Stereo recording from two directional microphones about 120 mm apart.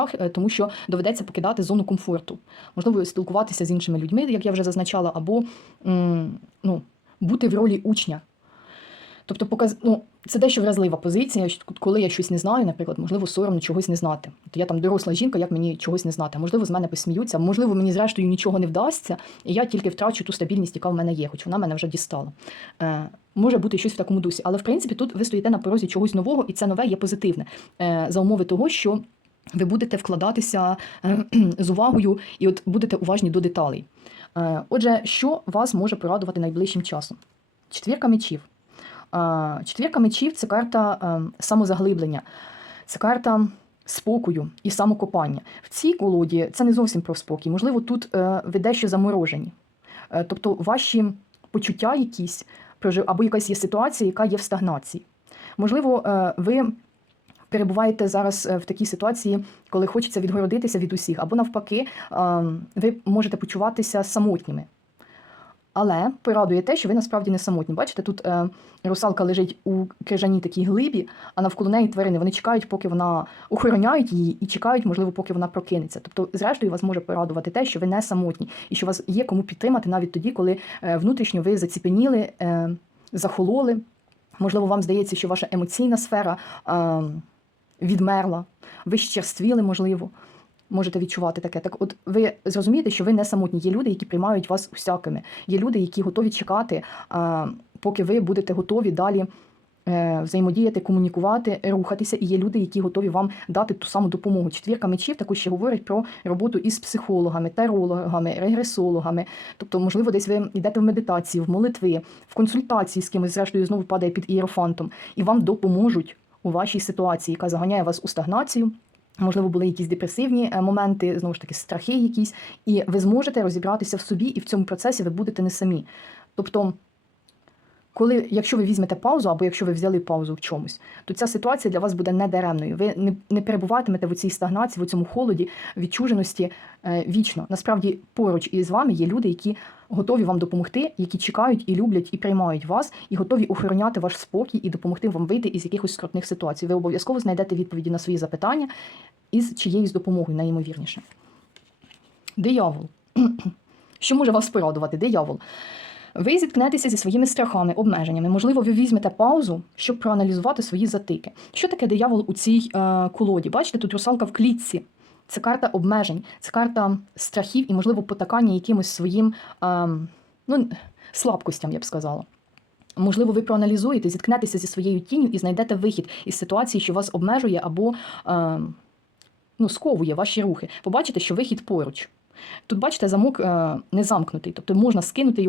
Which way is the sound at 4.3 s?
70° left (ahead or behind).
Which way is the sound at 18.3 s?
50° left (ahead or behind).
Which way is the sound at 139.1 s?
25° left (ahead or behind).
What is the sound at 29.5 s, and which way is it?
Speech, 90° left.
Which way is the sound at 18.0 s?
65° left (ahead or behind).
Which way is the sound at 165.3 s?
35° left (ahead or behind).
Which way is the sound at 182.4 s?
55° left (ahead or behind).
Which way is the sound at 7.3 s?
40° left (ahead or behind).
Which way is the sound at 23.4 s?
45° left (ahead or behind).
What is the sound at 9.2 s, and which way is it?
A woman's voice, 40° left (ahead or behind).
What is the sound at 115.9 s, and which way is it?
Speech, 15° left (ahead or behind).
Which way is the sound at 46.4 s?
25° left (ahead or behind).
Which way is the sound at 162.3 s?
50° left (ahead or behind).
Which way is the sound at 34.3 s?
35° left (ahead or behind).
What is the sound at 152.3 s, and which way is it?
Speech, 55° left (ahead or behind).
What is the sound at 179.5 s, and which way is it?
Speech, 35° left (ahead or behind).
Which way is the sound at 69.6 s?
30° left (ahead or behind).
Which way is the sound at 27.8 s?
45° left (ahead or behind).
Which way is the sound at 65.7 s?
30° left (ahead or behind).